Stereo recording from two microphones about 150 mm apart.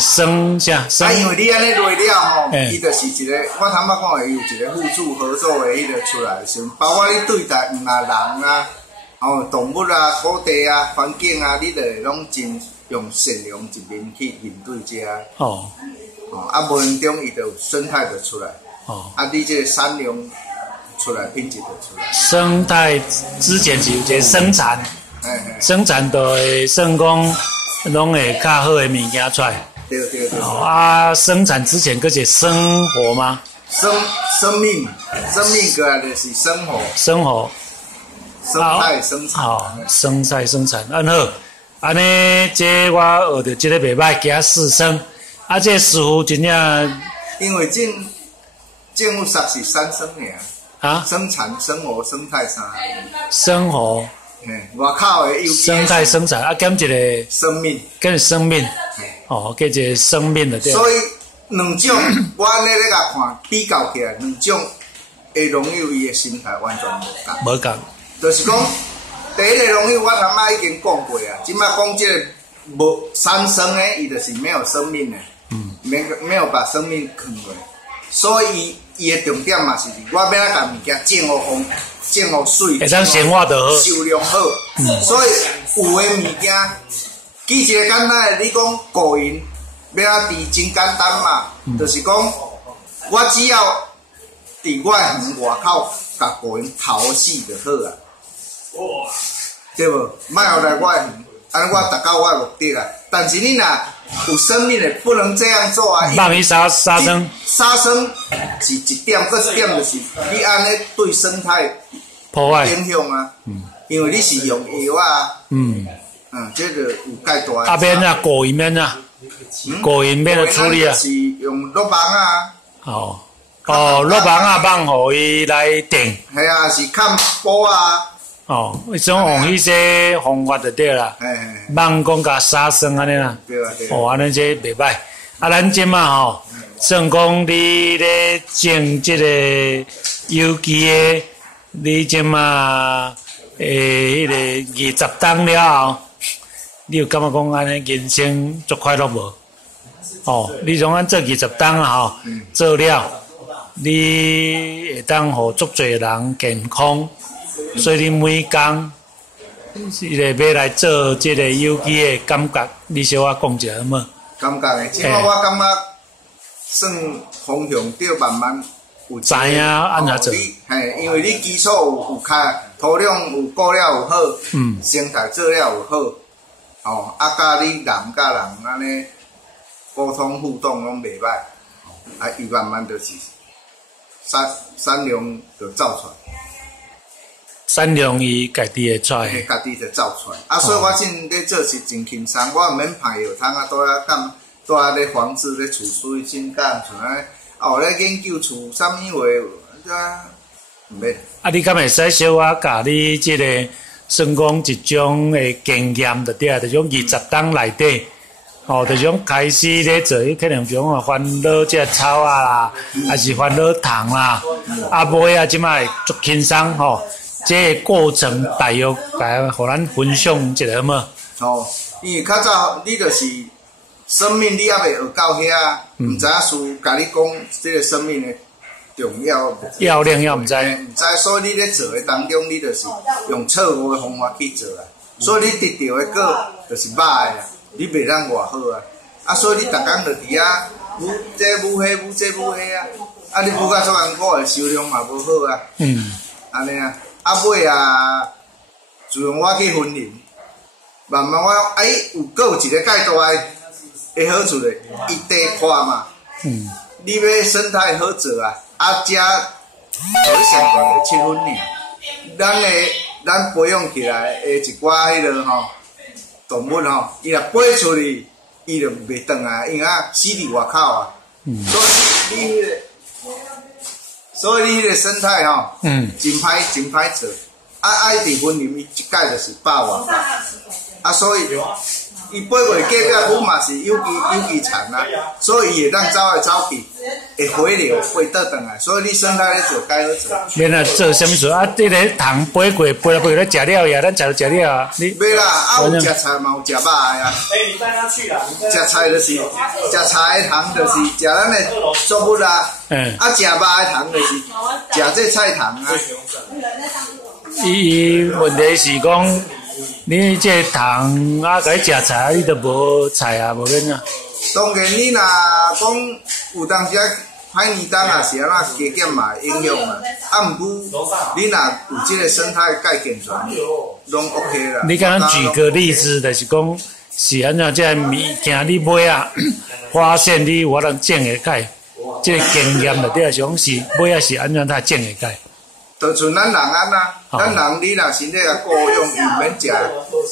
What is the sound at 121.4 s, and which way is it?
Speech, 15° right (ahead or behind).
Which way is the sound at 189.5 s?
15° right (ahead or behind).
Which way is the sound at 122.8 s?
Centre (ahead or behind).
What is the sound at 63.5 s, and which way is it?
Speech, 15° right (ahead or behind).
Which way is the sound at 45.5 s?
5° left (ahead or behind).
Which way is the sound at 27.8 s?
10° left (ahead or behind).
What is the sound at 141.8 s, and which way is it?
Speech, 5° left (ahead or behind).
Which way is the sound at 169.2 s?
Centre (ahead or behind).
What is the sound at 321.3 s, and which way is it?
Speech, 20° right (ahead or behind).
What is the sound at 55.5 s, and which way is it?
Speech, centre (ahead or behind).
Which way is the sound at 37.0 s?
5° left (ahead or behind).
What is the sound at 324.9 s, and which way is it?
Speech, centre (ahead or behind).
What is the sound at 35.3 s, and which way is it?
Speech, 15° right (ahead or behind).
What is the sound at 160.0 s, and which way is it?
A man's voice, centre (ahead or behind).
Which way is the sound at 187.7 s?
5° left (ahead or behind).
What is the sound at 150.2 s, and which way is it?
Mantra, centre (ahead or behind).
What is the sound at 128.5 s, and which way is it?
Mantra, centre (ahead or behind).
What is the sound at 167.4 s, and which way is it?
Speech, 15° right (ahead or behind).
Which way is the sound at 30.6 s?
5° left (ahead or behind).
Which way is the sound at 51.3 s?
15° right (ahead or behind).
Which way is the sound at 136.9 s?
5° left (ahead or behind).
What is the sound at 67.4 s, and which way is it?
Speech, 10° left (ahead or behind).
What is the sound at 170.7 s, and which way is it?
Speech, 15° right (ahead or behind).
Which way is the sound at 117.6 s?
Centre (ahead or behind).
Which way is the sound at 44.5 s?
Centre (ahead or behind).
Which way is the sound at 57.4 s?
15° right (ahead or behind).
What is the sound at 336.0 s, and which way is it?
Speech, 10° right (ahead or behind).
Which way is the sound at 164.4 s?
10° right (ahead or behind).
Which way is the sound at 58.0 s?
Centre (ahead or behind).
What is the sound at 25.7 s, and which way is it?
Speech, centre (ahead or behind).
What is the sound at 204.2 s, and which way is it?
Speech, 5° left (ahead or behind).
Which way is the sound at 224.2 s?
15° right (ahead or behind).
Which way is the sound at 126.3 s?
20° right (ahead or behind).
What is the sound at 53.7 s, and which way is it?
Speech, 5° left (ahead or behind).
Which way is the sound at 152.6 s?
5° left (ahead or behind).